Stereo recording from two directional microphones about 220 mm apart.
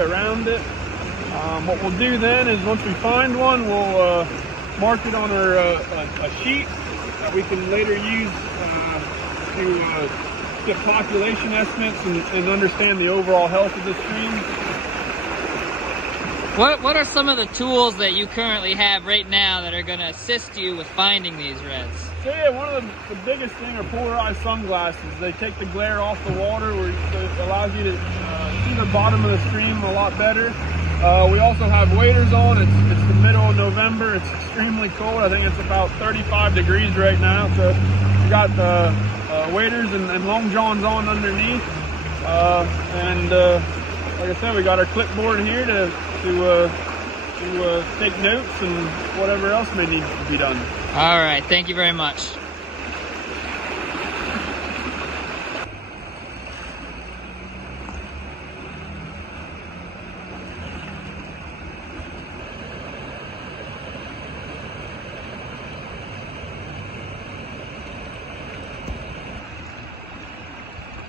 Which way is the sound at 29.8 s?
15° right (ahead or behind).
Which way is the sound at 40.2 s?
10° right (ahead or behind).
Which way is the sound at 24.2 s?
10° right (ahead or behind).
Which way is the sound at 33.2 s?
15° right (ahead or behind).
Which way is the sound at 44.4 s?
10° right (ahead or behind).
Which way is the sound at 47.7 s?
10° right (ahead or behind).